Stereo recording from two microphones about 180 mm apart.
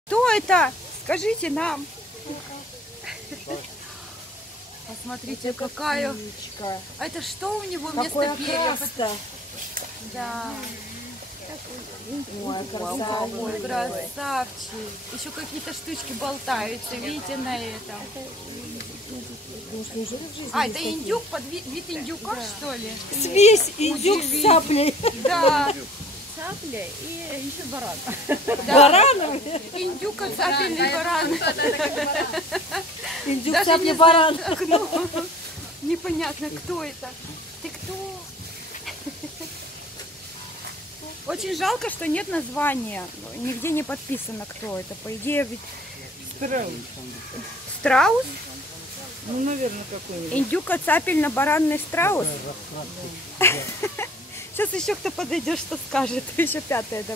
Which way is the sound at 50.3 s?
10° left (ahead or behind).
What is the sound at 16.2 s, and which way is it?
Speech, centre (ahead or behind).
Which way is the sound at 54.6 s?
5° left (ahead or behind).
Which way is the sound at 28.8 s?
35° left (ahead or behind).